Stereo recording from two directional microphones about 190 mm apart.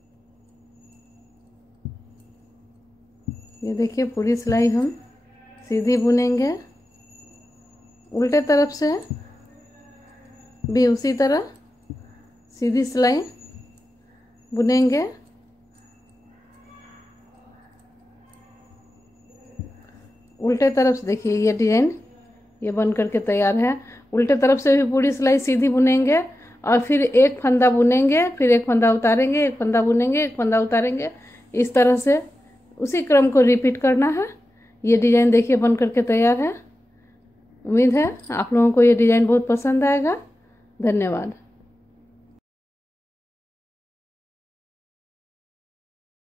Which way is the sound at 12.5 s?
15° left (ahead or behind).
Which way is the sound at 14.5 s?
15° left (ahead or behind).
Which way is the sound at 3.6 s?
15° left (ahead or behind).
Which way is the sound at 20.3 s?
15° left (ahead or behind).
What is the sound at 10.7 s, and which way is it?
A woman's voice, 20° left (ahead or behind).